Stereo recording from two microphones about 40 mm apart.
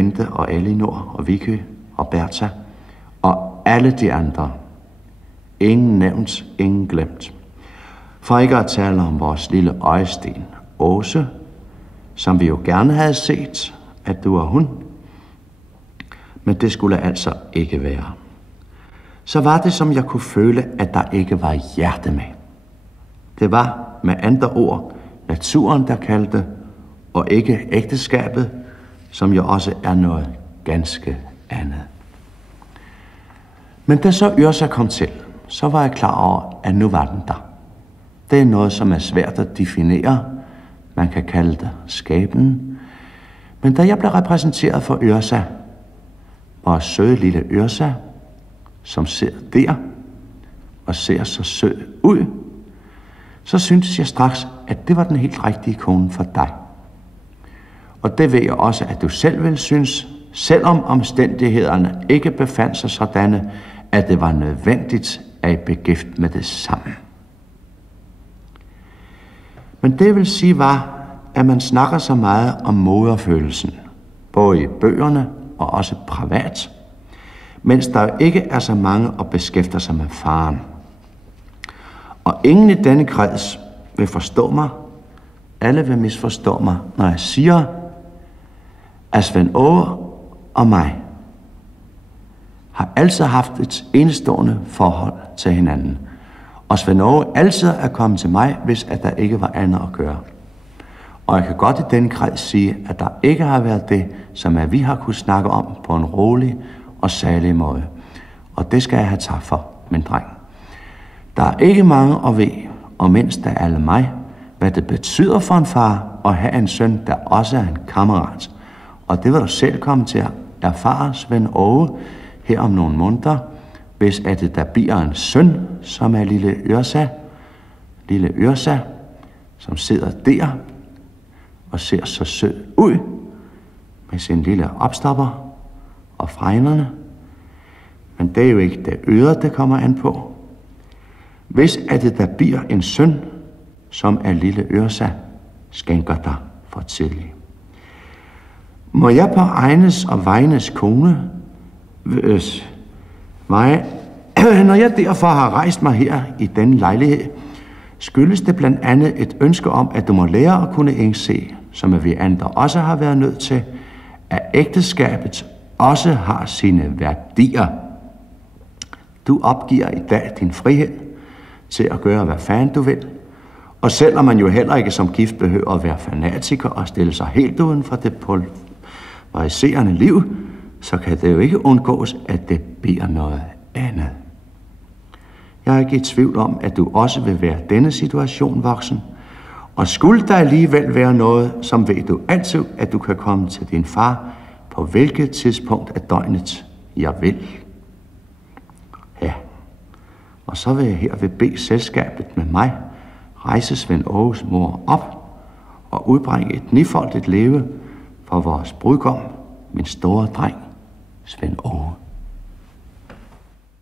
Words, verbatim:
Bente og Elinor og Vicky og Bertha og alle de andre. Ingen nævnt, ingen glemt. For ikke at tale om vores lille Øjesten, Åse, som vi jo gerne havde set, at du var hun. Men det skulle altså ikke være. Så var det, som jeg kunne føle, at der ikke var hjerte med. Det var med andre ord naturen, der kaldte, og ikke ægteskabet, som jo også er noget ganske andet. Men da så Yrsa kom til, så var jeg klar over, at nu var den der. Det er noget, som er svært at definere. Man kan kalde det skæbnen. Men da jeg blev repræsenteret for Yrsa, vores søde lille Yrsa, som sidder der og ser så sød ud, så syntes jeg straks, at det var den helt rigtige kone for dig. Og det ved jeg også, at du selv vil synes, selvom omstændighederne ikke befandt sig sådanne, at det var nødvendigt at begift med det samme. Men det vil sige var, at man snakker så meget om moderfølelsen, både i bøgerne og også privat, mens der ikke er så mange at beskæftige sig med faren. Og ingen i denne kreds vil forstå mig, alle vil misforstå mig, når jeg siger, at Svend Åge og mig har altid haft et enestående forhold til hinanden. Og Svend Åge altid er kommet til mig, hvis at der ikke var andet at gøre. Og jeg kan godt i den kreds sige, at der ikke har været det, som at vi har kunnet snakke om på en rolig og særlig måde. Og det skal jeg have tak for, min dreng. Der er ikke mange at ved, og mindst af alle mig, hvad det betyder for en far at have en søn, der også er en kammerat. Og det vil du selv komme til at erfare, Svend Åge, her om nogle måneder, hvis at det der bliver en søn, som er lille Yrsa, lille Yrsa, som sidder der og ser så sød ud med sin lille opstopper og fregnerne. Men det er jo ikke det øre, det kommer an på. Hvis at det der bliver en søn, som er lille Yrsa, skænker dig for tidligt. Må jeg på egnes og vegnes kone, øh, mig, når jeg derfor har rejst mig her i denne lejlighed, skyldes det blandt andet et ønske om, at du må lære at kunne indse, som vi andre også har været nødt til, at ægteskabet også har sine værdier. Du opgiver i dag din frihed til at gøre, hvad fanden du vil. Og selvom man jo heller ikke som gift behøver at være fanatiker og stille sig helt uden for det polariserende liv, så kan det jo ikke undgås, at det bliver noget andet. Jeg er ikke i tvivl om, at du også vil være denne situation voksen. Og skulle der alligevel være noget, som ved du altid, at du kan komme til din far på hvilket tidspunkt af døgnet jeg vil. Ja, og så vil jeg her ved bede selskabet med mig rejse Svend Åges mor op og udbringe et nifoldigt leve for vores brudgom, min store dreng, Svend Åge.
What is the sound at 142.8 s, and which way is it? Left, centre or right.
A man's voice, centre.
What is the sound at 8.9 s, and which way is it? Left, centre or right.
A man's voice, centre.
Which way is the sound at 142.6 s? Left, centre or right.
Centre.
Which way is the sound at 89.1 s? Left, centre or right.
Centre.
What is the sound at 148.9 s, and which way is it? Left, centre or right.
A man's voice, centre.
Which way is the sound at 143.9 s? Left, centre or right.
Centre.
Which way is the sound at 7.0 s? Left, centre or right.
Centre.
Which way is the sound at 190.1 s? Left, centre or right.
Centre.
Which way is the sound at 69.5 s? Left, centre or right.
Centre.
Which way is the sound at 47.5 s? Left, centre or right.
Centre.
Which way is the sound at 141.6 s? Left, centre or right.
Centre.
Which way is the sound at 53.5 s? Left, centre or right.
Centre.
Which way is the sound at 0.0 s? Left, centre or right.
Centre.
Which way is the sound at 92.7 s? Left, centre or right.
Centre.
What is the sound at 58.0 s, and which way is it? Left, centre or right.
Speech, centre.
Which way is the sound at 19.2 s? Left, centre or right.
Centre.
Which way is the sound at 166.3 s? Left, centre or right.
Centre.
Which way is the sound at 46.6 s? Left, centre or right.
Centre.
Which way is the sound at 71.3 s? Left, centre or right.
Centre.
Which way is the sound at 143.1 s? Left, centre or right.
Centre.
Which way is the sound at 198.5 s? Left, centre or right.
Centre.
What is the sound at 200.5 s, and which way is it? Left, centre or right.
Speech, centre.